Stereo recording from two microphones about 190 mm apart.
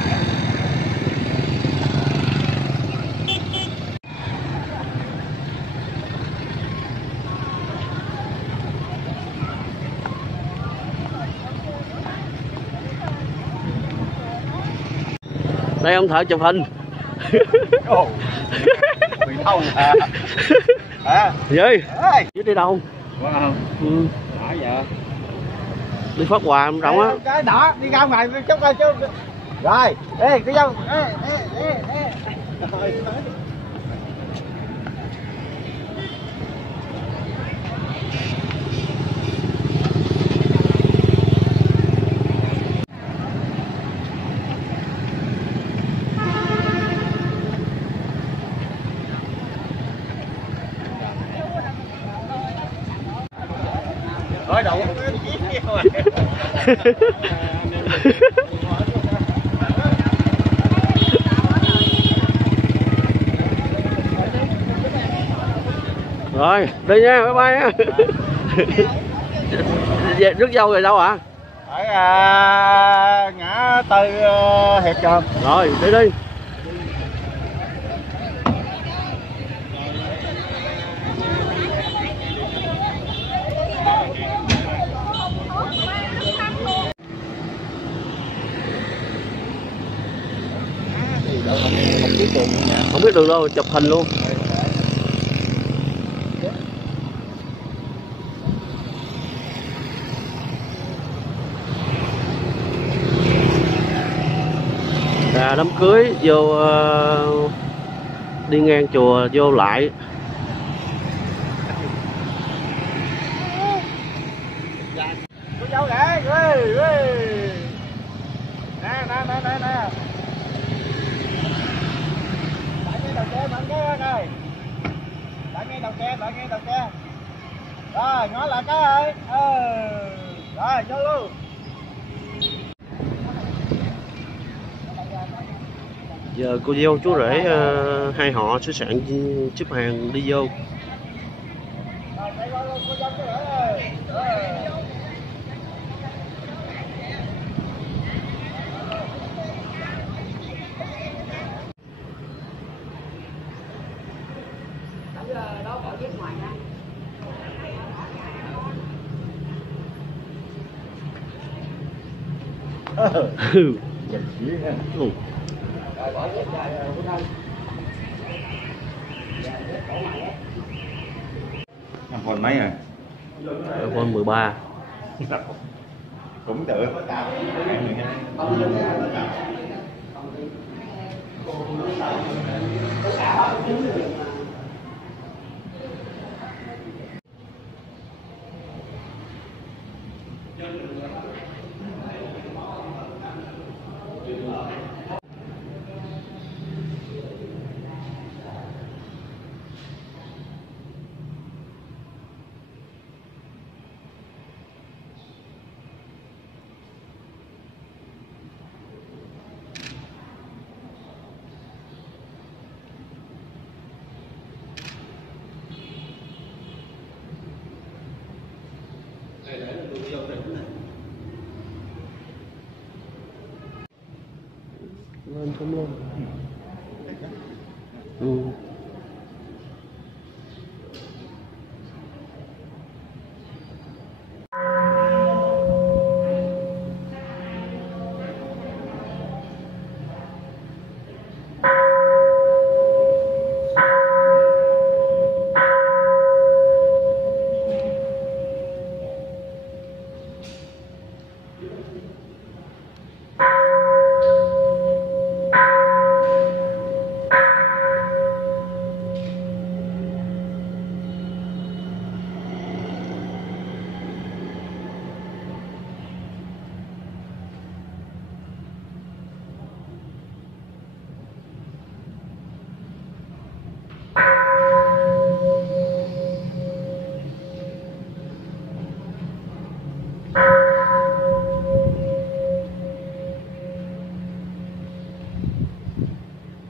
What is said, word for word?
Đây ông thợ chụp hình. Ồ, bị thâu hả? Hả? Gì? Chứ đi đâu? Wow. Ừ. Đã vậy. Đi phát quà rộng á. Cái đó, đi ra ngoài chút coi chút. Rồi, ê, đi vô. Ê, ê, ê, ê. Nói đâu rồi đi nha, bye bye nha. Về rước dâu rồi đâu ạ? À? Ở à, ngã tư uh, Hiệp Trường. Rồi đi đi. Không biết đường đâu, chụp hình luôn. Là đám cưới vô uh, đi ngang chùa vô lại. Nè nè nè nè nè. Đây. Lại ngay đầu xe, lại ngay đầu xe. Rồi, ngó lại cái ơi. Ừ. Rồi, vô luôn. Giờ cô dâu chú rể uh, hai họ sẽ sẵn ship hàng đi vô. Rồi, chạy qua luôn cô dâu chú rể ơi. Ừ. Ừ. iPhone mấy rồi? iPhone mười ba. Cũng được. Lên không luôn. Ừ.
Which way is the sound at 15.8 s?
Centre (ahead or behind).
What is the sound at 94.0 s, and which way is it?
Vehicle, 15° right (ahead or behind).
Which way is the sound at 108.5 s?
5° left (ahead or behind).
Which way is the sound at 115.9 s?
10° right (ahead or behind).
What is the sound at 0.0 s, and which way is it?
Vehicle, 60° left (ahead or behind).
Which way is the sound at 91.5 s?
30° right (ahead or behind).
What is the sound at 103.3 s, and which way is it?
Vehicle, 40° right (ahead or behind).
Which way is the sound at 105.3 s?
5° left (ahead or behind).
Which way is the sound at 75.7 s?
15° left (ahead or behind).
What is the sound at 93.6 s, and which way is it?
Speech, 20° right (ahead or behind).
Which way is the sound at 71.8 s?
5° left (ahead or behind).